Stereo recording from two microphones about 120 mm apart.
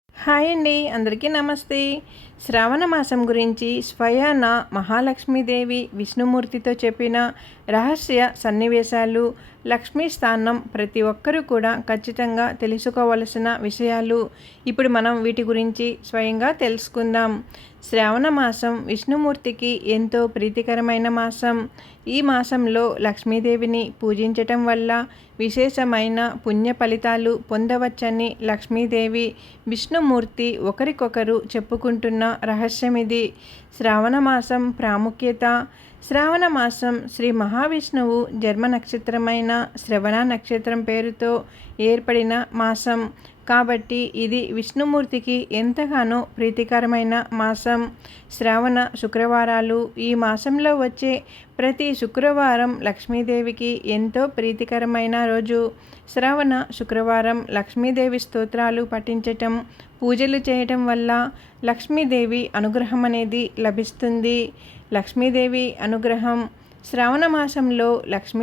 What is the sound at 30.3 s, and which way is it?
Speech, 10° left (ahead or behind).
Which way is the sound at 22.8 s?
10° left (ahead or behind).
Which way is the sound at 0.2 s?
20° left (ahead or behind).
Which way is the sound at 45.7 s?
15° left (ahead or behind).